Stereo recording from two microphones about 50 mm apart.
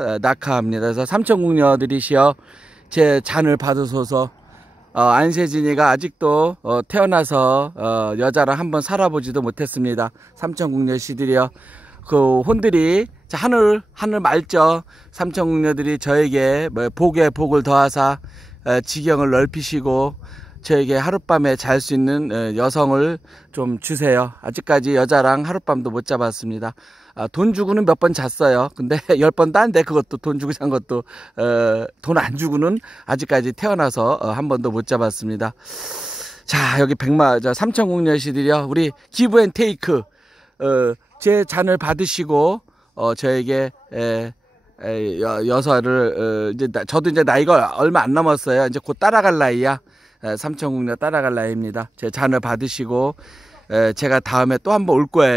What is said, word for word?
낙하합니다. 그래서 삼천궁녀들이시여 제 잔을 받으소서. 어, 안세진이가 아직도 어, 태어나서 어, 여자랑 한번 살아보지도 못했습니다. 삼천궁녀씨들이여 그 혼들이 자, 하늘 하늘 맑죠. 삼천궁녀들이 저에게 뭐 복에 복을 더하사 어, 지경을 넓히시고 저에게 하룻밤에 잘 수 있는 어, 여성을 좀 주세요. 아직까지 여자랑 하룻밤도 못 잡았습니다. 아, 돈 주고는 몇 번 잤어요. 근데 열 번 딴데 그것도 돈 주고 잔 것도 어, 돈 안 주고는 아직까지 태어나서 어, 한 번도 못 잡았습니다. 자, 여기 백마 저 삼천궁녀씨들이요, 우리 기브 앤 테이크 어, 제 잔을 받으시고 어, 저에게 에, 에, 여, 여사를 어, 이제 나, 저도 이제 나이가 얼마 안 남았어요. 이제 곧 따라갈 나이야. 에, 삼천궁녀 따라갈 나이입니다. 제 잔을 받으시고 에, 제가 다음에 또 한번 올 거예요.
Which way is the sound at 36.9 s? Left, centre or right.
Centre.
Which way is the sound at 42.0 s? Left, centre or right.
Centre.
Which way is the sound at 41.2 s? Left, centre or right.
Right.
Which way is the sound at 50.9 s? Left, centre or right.
Right.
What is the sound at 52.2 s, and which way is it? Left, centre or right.
Speech, centre.